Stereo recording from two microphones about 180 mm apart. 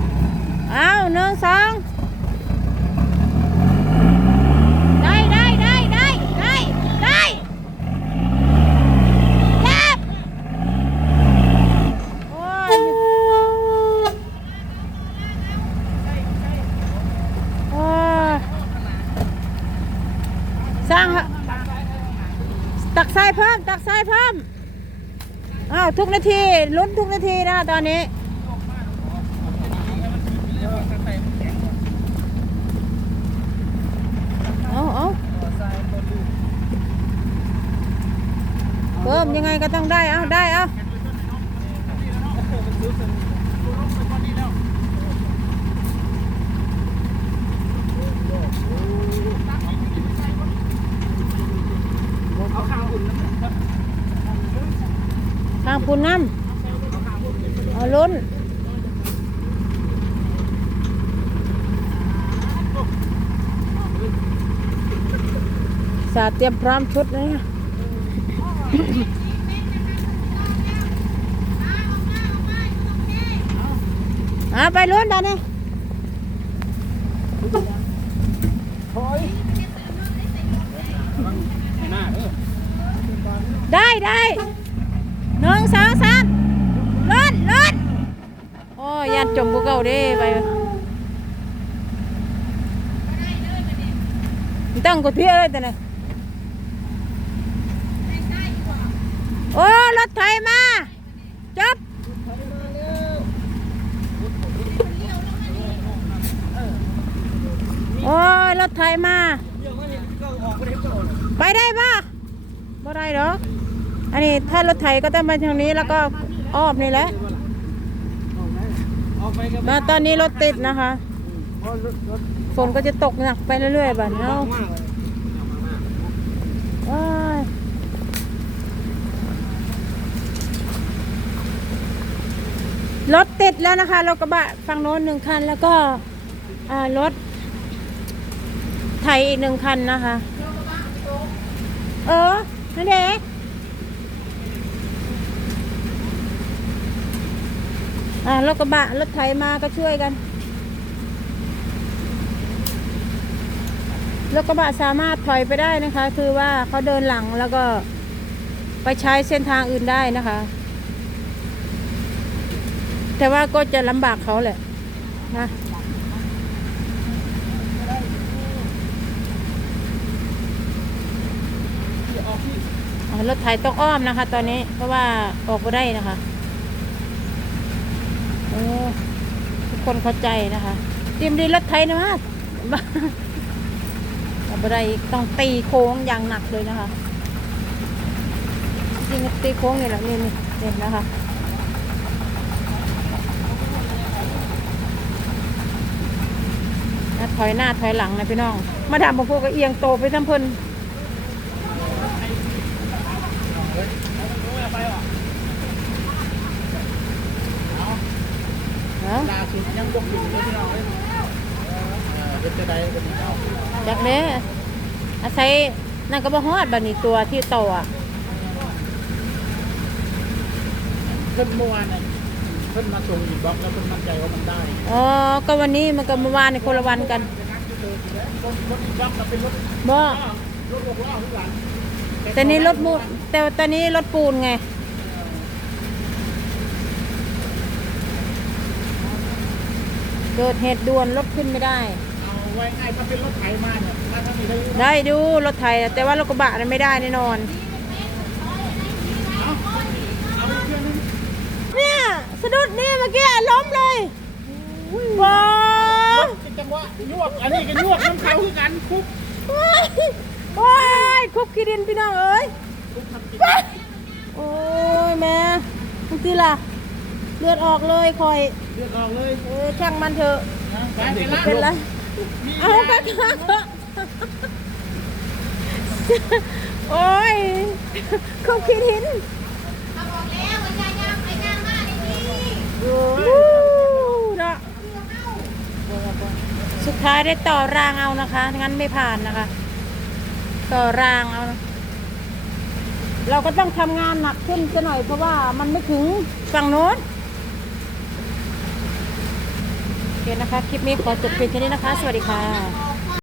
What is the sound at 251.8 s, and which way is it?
Speech, centre (ahead or behind).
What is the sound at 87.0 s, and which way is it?
Vehicle, centre (ahead or behind).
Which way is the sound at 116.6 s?
20° right (ahead or behind).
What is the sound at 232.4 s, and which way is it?
Speech, 10° right (ahead or behind).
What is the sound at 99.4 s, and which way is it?
Speech, 10° right (ahead or behind).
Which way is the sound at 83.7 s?
5° right (ahead or behind).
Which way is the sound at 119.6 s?
25° right (ahead or behind).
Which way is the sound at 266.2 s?
10° right (ahead or behind).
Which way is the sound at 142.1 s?
10° left (ahead or behind).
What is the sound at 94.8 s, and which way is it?
Speech, 5° left (ahead or behind).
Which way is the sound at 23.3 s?
20° right (ahead or behind).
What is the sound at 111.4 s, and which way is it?
Speech, 20° right (ahead or behind).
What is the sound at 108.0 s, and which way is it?
Speech, 15° right (ahead or behind).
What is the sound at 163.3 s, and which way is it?
Speech, 5° right (ahead or behind).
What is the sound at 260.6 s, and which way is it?
Speech, 10° left (ahead or behind).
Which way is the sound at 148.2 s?
5° left (ahead or behind).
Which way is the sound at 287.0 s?
5° right (ahead or behind).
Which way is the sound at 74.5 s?
5° right (ahead or behind).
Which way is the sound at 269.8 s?
5° right (ahead or behind).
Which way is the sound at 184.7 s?
5° right (ahead or behind).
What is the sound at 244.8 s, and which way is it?
Speech, centre (ahead or behind).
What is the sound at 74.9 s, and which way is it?
Speech, 10° left (ahead or behind).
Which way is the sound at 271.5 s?
15° left (ahead or behind).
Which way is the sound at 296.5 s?
Centre (ahead or behind).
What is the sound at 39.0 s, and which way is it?
Speech, 20° right (ahead or behind).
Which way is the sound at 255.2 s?
10° left (ahead or behind).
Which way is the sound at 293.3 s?
10° left (ahead or behind).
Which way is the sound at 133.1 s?
15° right (ahead or behind).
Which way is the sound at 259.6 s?
25° left (ahead or behind).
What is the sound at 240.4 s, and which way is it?
Speech, 5° right (ahead or behind).